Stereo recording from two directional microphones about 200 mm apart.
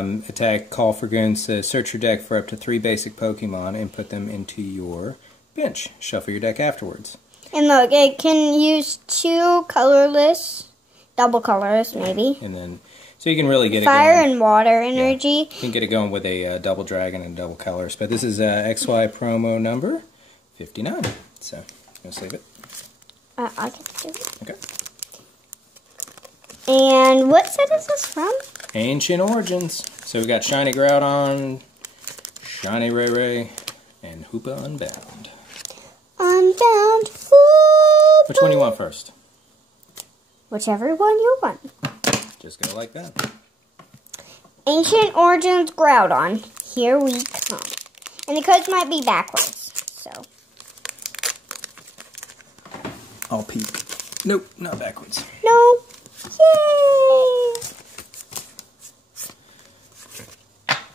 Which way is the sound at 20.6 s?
30° left (ahead or behind).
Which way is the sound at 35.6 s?
15° right (ahead or behind).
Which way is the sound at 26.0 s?
10° right (ahead or behind).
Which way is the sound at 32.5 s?
30° left (ahead or behind).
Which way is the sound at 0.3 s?
35° left (ahead or behind).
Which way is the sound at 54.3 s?
30° left (ahead or behind).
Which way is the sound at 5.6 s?
35° left (ahead or behind).